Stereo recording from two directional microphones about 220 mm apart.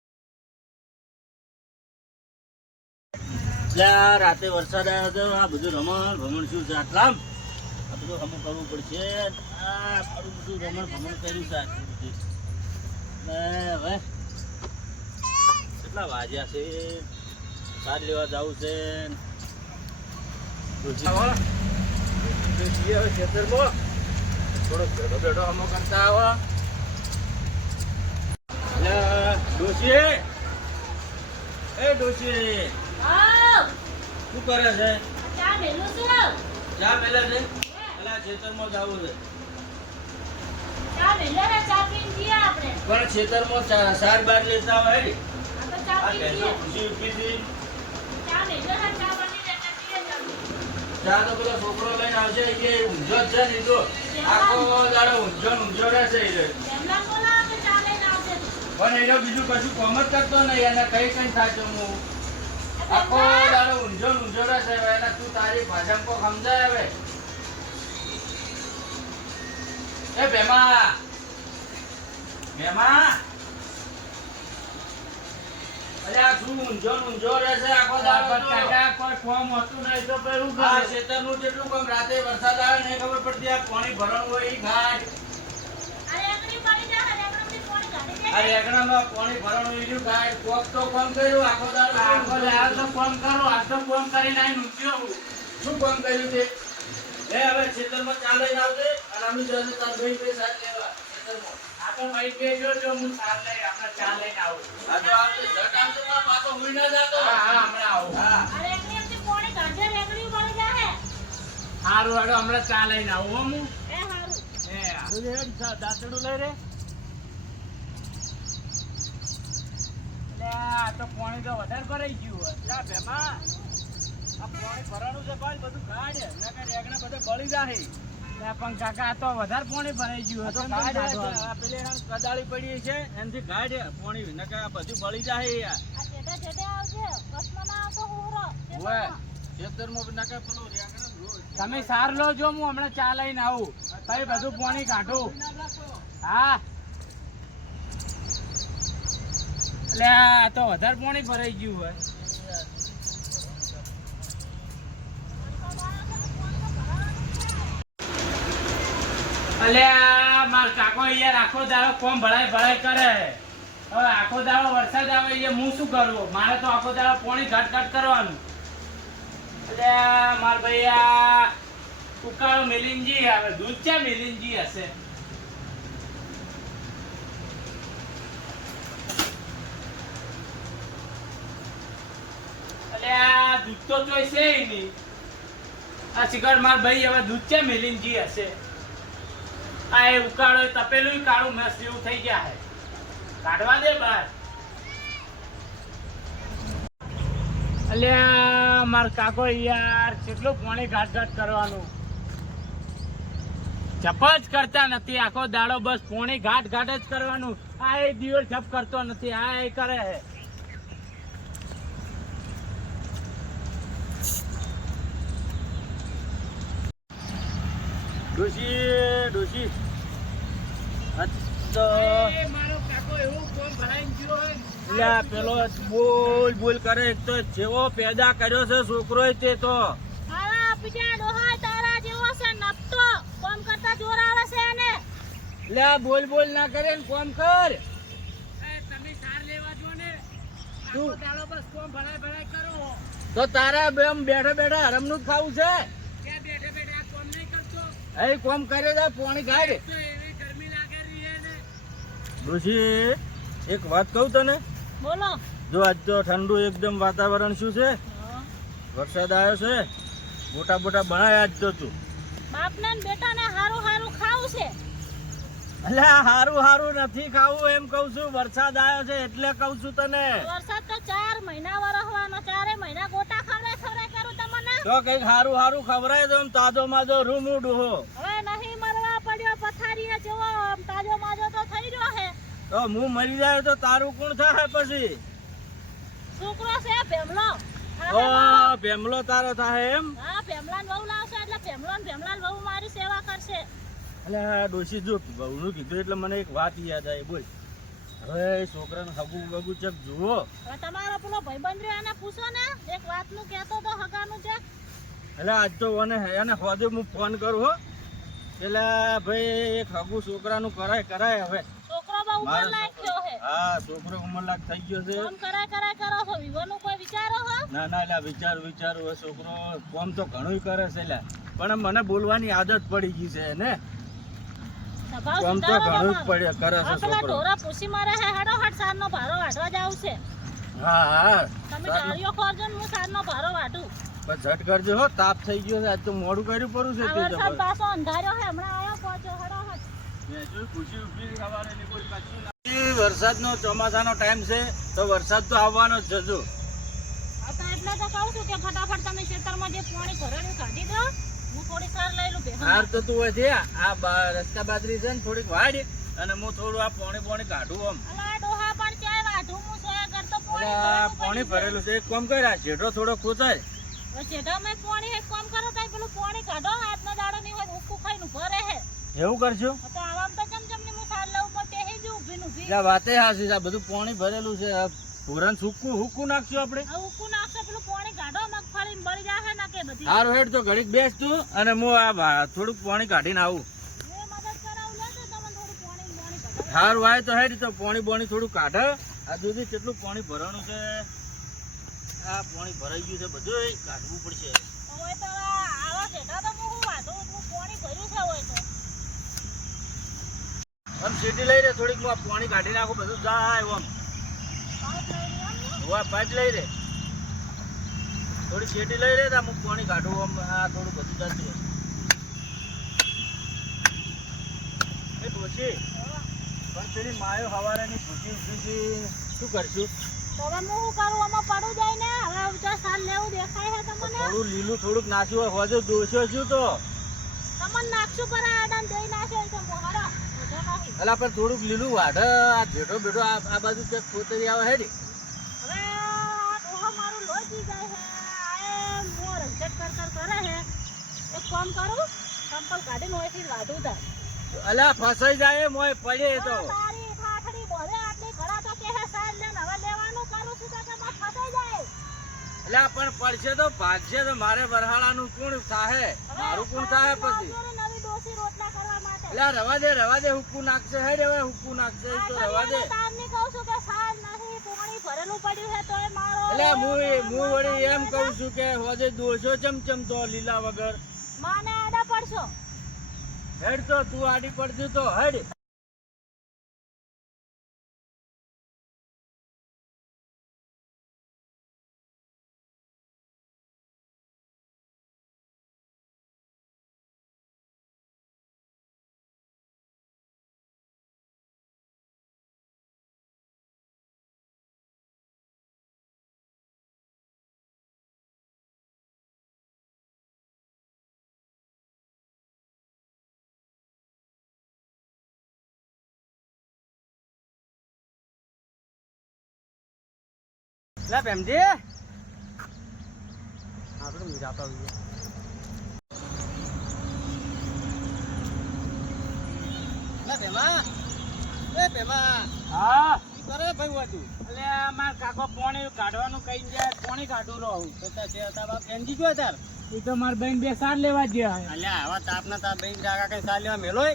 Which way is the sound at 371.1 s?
5° left (ahead or behind).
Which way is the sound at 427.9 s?
5° left (ahead or behind).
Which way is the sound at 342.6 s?
15° left (ahead or behind).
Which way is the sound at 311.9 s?
5° right (ahead or behind).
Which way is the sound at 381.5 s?
10° left (ahead or behind).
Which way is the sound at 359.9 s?
Centre (ahead or behind).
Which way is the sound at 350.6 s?
5° left (ahead or behind).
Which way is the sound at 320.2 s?
10° left (ahead or behind).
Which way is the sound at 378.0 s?
5° right (ahead or behind).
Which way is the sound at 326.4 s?
15° left (ahead or behind).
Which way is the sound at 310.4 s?
5° left (ahead or behind).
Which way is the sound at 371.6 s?
5° left (ahead or behind).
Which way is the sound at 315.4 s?
Centre (ahead or behind).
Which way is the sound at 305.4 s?
10° left (ahead or behind).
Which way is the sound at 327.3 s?
Centre (ahead or behind).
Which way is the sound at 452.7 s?
15° left (ahead or behind).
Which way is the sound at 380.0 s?
20° left (ahead or behind).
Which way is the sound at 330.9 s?
15° left (ahead or behind).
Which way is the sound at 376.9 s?
Centre (ahead or behind).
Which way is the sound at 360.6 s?
15° left (ahead or behind).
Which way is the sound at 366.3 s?
Centre (ahead or behind).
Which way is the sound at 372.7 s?
10° left (ahead or behind).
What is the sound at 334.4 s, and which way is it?
Speech, 15° left (ahead or behind).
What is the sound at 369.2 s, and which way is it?
Speech, 10° left (ahead or behind).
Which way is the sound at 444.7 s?
20° left (ahead or behind).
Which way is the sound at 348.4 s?
5° left (ahead or behind).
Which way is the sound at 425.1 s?
15° left (ahead or behind).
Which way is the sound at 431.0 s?
20° left (ahead or behind).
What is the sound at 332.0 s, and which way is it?
Speech, 5° right (ahead or behind).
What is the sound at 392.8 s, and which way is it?
Speech, 10° left (ahead or behind).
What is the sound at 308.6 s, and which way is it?
Speech, 15° left (ahead or behind).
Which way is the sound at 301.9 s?
Centre (ahead or behind).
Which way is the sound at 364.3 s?
Centre (ahead or behind).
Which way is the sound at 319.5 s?
35° left (ahead or behind).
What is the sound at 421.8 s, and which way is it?
Speech, centre (ahead or behind).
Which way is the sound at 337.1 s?
10° right (ahead or behind).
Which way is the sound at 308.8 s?
35° left (ahead or behind).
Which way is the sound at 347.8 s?
10° left (ahead or behind).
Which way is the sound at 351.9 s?
5° left (ahead or behind).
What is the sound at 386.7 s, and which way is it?
Speech, 5° left (ahead or behind).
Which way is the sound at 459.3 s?
15° left (ahead or behind).